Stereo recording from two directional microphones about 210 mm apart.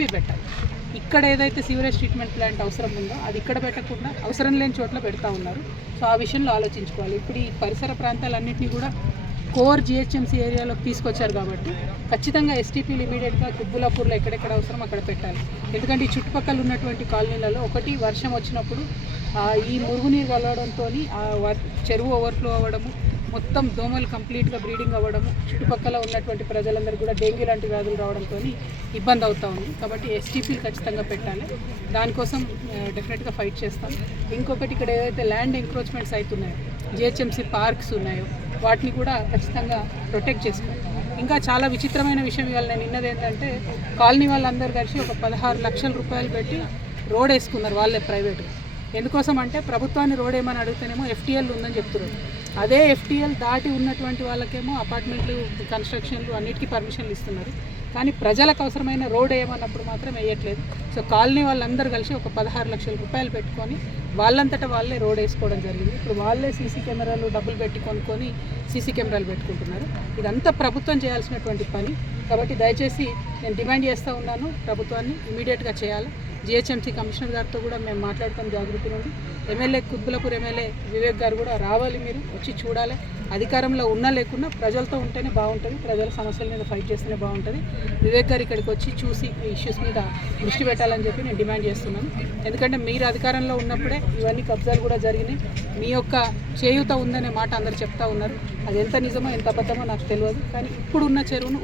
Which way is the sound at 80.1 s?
20° left (ahead or behind).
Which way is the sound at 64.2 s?
25° left (ahead or behind).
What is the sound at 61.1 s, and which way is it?
Speech, 25° left (ahead or behind).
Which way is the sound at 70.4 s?
20° left (ahead or behind).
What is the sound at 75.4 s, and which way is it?
Speech, 20° left (ahead or behind).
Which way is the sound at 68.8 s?
20° left (ahead or behind).